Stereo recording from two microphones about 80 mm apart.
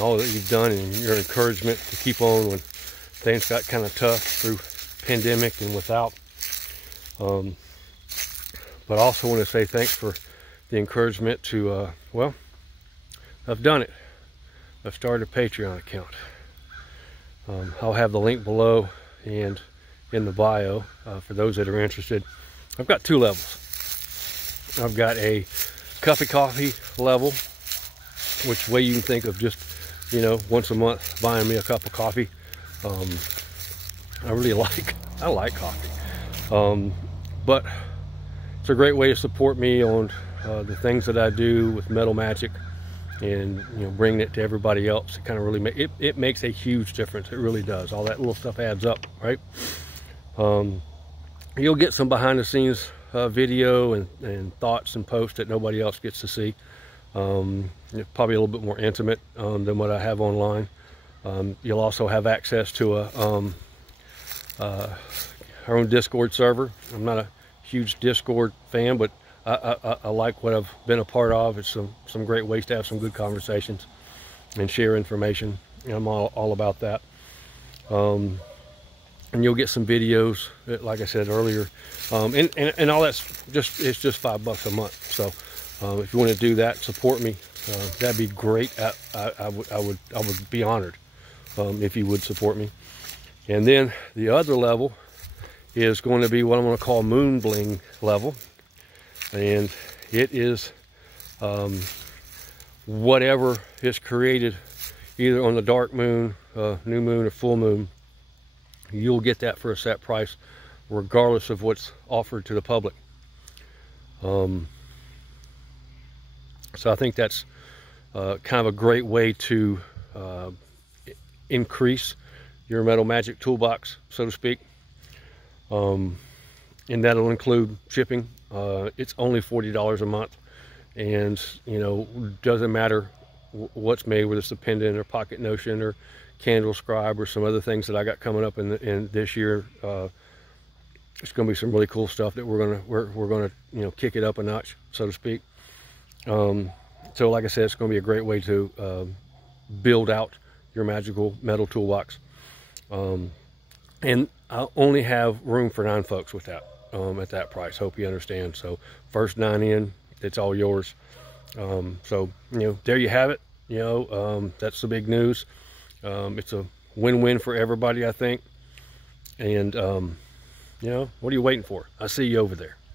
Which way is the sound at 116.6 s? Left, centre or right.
Centre.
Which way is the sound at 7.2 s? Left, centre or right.
Left.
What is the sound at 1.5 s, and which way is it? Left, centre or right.
Speech, left.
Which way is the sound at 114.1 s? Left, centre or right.
Centre.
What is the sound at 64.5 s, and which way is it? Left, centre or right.
Speech, centre.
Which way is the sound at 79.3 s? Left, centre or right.
Centre.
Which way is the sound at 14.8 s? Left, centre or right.
Centre.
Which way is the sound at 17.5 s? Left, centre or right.
Centre.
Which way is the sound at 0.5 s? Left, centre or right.
Centre.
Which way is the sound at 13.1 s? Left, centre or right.
Centre.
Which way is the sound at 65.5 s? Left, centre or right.
Centre.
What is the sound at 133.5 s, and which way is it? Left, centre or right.
Speech, centre.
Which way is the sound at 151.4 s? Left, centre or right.
Centre.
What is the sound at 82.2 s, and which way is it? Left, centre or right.
Speech, centre.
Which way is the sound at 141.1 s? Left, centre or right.
Centre.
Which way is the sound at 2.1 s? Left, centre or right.
Centre.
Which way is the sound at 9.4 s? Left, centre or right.
Left.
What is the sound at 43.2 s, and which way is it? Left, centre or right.
Speech, centre.